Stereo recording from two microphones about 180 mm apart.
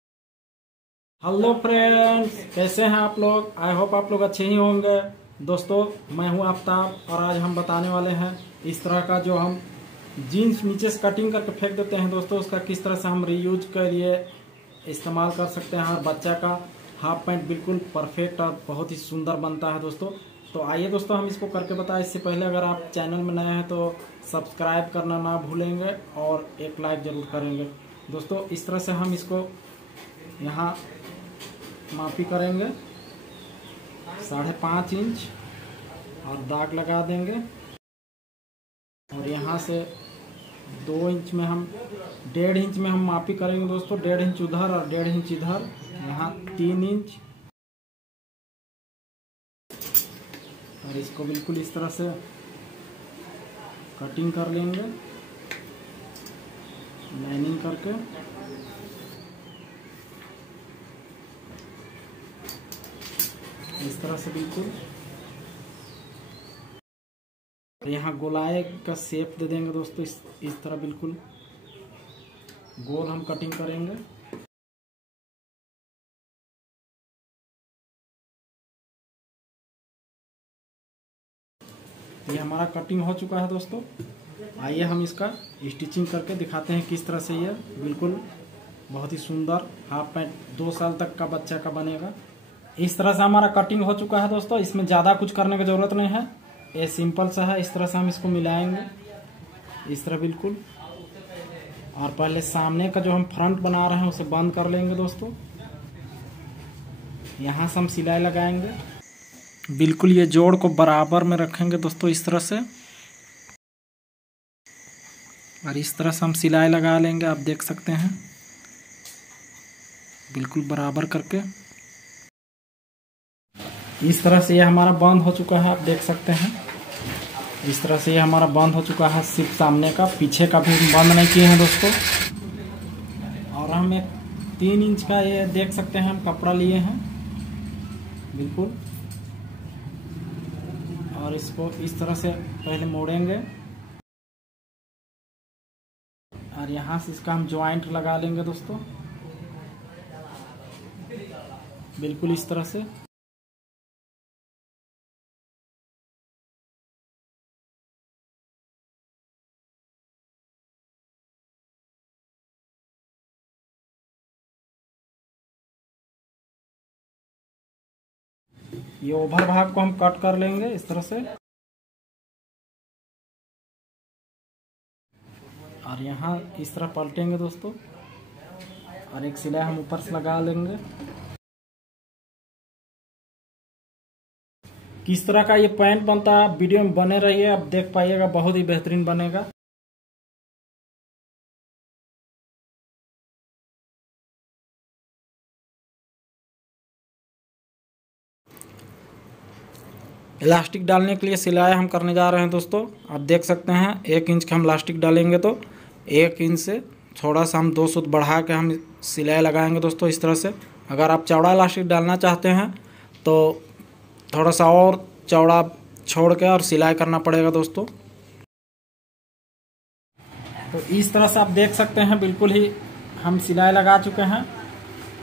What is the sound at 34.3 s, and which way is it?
Speech, 35° left (ahead or behind).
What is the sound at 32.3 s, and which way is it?
Speech, 30° left (ahead or behind).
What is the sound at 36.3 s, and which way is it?
Speech, 40° left (ahead or behind).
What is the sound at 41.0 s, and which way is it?
Speech, 30° left (ahead or behind).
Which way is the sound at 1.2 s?
35° left (ahead or behind).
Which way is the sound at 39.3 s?
35° left (ahead or behind).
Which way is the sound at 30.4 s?
25° left (ahead or behind).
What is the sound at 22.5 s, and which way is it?
Speech, 35° left (ahead or behind).